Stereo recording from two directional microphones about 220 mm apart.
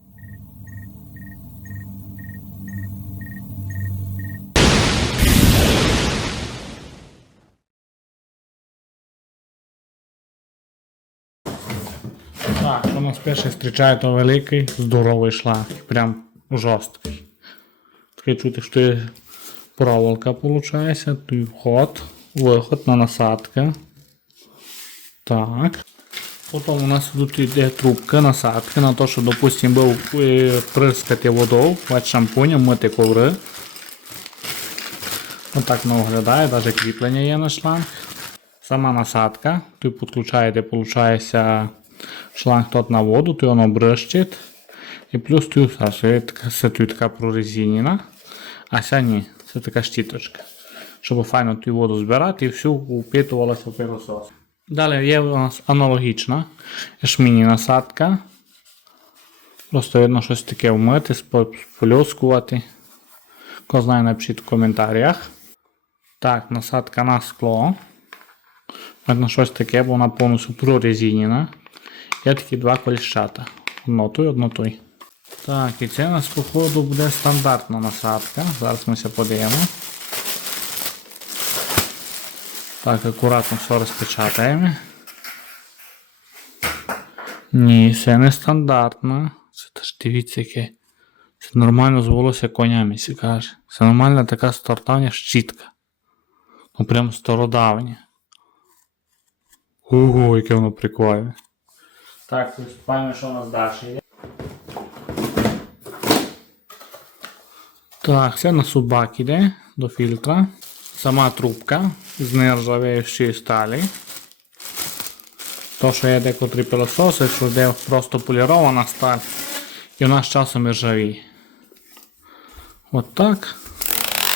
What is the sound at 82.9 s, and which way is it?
Speech, 50° left (ahead or behind).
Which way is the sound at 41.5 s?
45° left (ahead or behind).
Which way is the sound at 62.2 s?
45° left (ahead or behind).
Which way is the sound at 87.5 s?
45° left (ahead or behind).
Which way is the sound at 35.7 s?
50° left (ahead or behind).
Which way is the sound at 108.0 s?
50° left (ahead or behind).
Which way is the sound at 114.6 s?
10° left (ahead or behind).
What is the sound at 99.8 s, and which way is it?
Speech, 50° left (ahead or behind).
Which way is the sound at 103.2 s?
30° left (ahead or behind).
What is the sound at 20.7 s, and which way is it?
Speech, 45° left (ahead or behind).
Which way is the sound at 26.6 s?
50° left (ahead or behind).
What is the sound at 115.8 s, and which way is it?
Speech, 55° left (ahead or behind).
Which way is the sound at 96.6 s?
30° left (ahead or behind).